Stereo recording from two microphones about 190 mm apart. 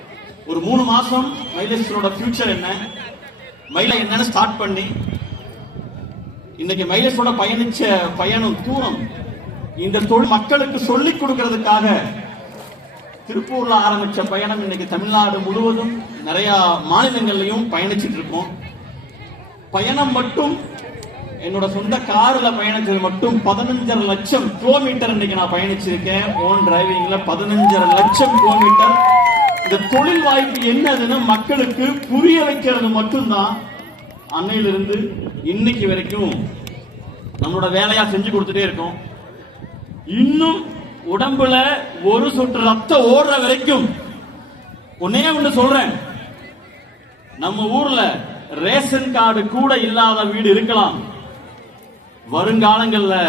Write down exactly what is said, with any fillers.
ஒரு மூணு மாசம் மைலேஜனோட ஃபியூச்சர் என்ன, மயிலை என்னன்னு ஸ்டார்ட் பண்ணி இன்னைக்கு மைலேஜோட பயணிச்ச பயணம் தூரம் இந்த தொழில் மக்களுக்கு சொல்லிக் கொடுக்கிறதுக்காக திருப்பூர்ல ஆரம்பிச்ச பயணம் இன்னைக்கு தமிழ்நாடு முழுவதும் நிறைய மாநிலங்கள்லயும் பயணிச்சுட்டு இருக்கோம். பயணம் மட்டும் என்னோட சொந்த கார்ல பயணிச்சது மட்டும் பதினஞ்சரை லட்சம் கிலோமீட்டர் இன்னைக்கு நான் பயணிச்சிருக்கேன். ஓன் டிரைவிங்ல பதினஞ்சரை லட்சம் கிலோமீட்டர். இந்த தொழில் வாய்ப்பு என்னதுன்னு மக்களுக்கு புரிய வைக்கிறது மட்டும்தான் அன்னையிலிருந்து இன்னைக்கு வரைக்கும் நம்மளோட வேலையா செஞ்சு கொடுத்துட்டே இருக்கோம். இன்னும் உடம்புல ஒரு சொட்டு ரத்தம் ஓடுற வரைக்கும் ஒன்னே ஒன்று சொல்றேன், நம்ம ஊர்ல ரேஷன் கார்டு கூட இல்லாத வீடு இருக்கலாம். வருங்காலங்கள்ல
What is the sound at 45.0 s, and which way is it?
A man's voice, 25° left (ahead or behind).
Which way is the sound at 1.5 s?
20° left (ahead or behind).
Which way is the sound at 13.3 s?
20° left (ahead or behind).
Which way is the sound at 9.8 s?
20° left (ahead or behind).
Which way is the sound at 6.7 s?
20° left (ahead or behind).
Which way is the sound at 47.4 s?
25° left (ahead or behind).